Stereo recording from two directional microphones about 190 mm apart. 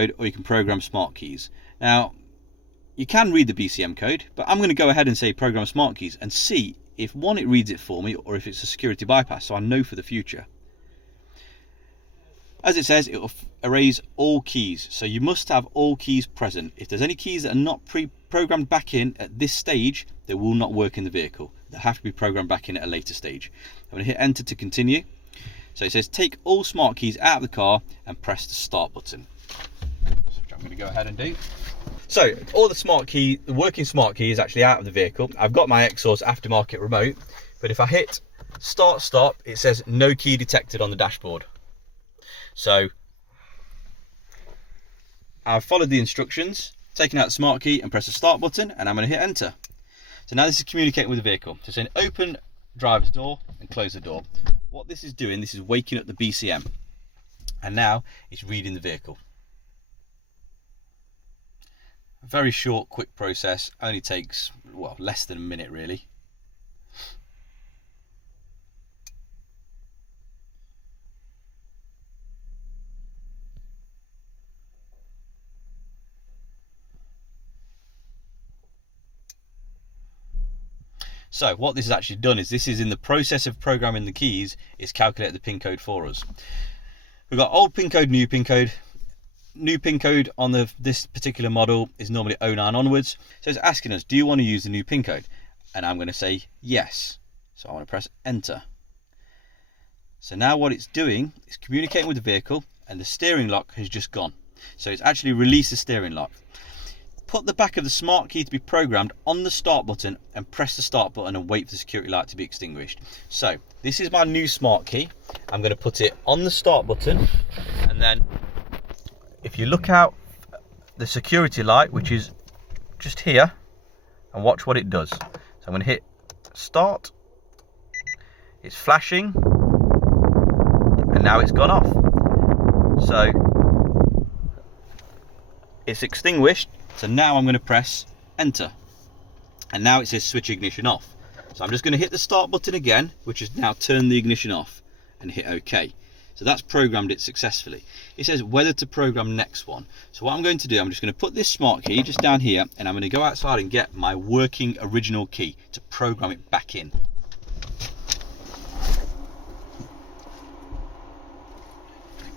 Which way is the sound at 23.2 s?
40° left (ahead or behind).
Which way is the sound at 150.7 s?
40° left (ahead or behind).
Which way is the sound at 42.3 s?
30° left (ahead or behind).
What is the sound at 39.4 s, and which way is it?
Speech, 65° left (ahead or behind).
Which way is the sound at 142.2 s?
45° left (ahead or behind).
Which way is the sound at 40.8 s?
30° left (ahead or behind).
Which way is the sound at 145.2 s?
40° left (ahead or behind).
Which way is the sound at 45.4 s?
55° left (ahead or behind).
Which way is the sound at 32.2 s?
55° left (ahead or behind).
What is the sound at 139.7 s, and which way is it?
Speech, 40° left (ahead or behind).